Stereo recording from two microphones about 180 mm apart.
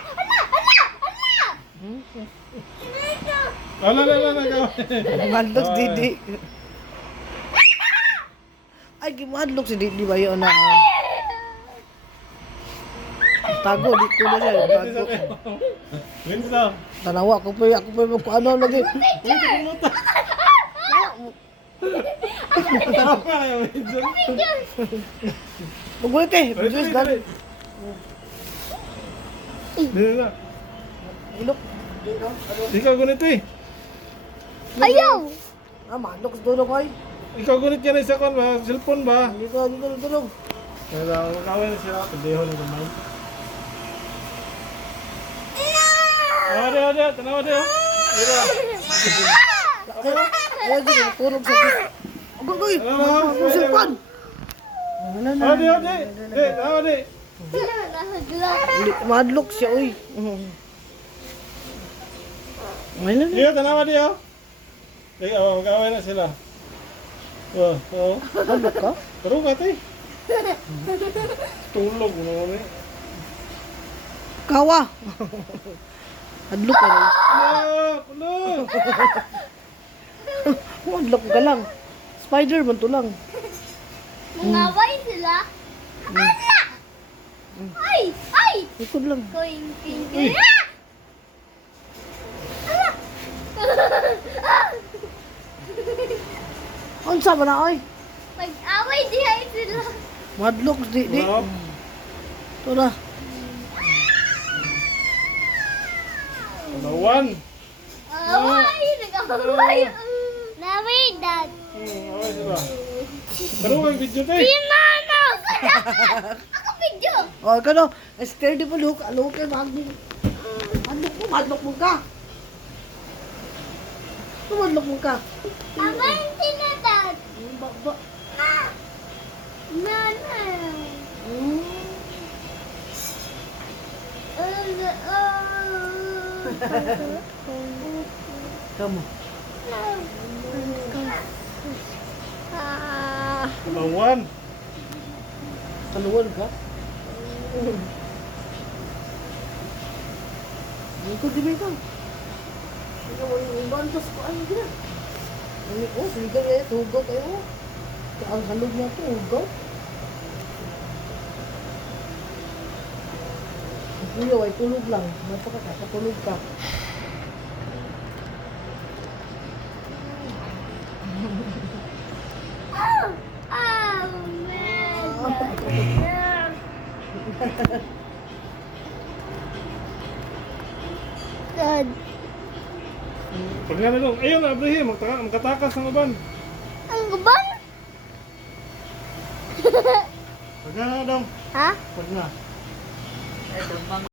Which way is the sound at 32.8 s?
65° left (ahead or behind).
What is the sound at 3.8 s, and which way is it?
A man's voice, 25° left (ahead or behind).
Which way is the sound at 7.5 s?
25° left (ahead or behind).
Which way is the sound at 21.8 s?
30° left (ahead or behind).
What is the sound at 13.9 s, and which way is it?
Speech, 30° left (ahead or behind).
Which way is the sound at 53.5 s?
25° right (ahead or behind).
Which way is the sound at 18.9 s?
45° left (ahead or behind).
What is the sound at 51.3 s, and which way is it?
A child's voice, 5° left (ahead or behind).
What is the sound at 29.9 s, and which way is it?
A man's voice, 65° left (ahead or behind).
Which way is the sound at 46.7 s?
Centre (ahead or behind).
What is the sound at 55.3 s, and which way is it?
Speech, 5° left (ahead or behind).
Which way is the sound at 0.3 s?
20° left (ahead or behind).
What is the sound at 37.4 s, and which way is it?
A man's voice, 65° left (ahead or behind).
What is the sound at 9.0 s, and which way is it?
A woman's voice, 15° left (ahead or behind).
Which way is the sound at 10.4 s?
25° left (ahead or behind).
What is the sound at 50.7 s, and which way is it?
A child's voice, 20° left (ahead or behind).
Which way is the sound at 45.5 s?
15° left (ahead or behind).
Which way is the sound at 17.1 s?
25° left (ahead or behind).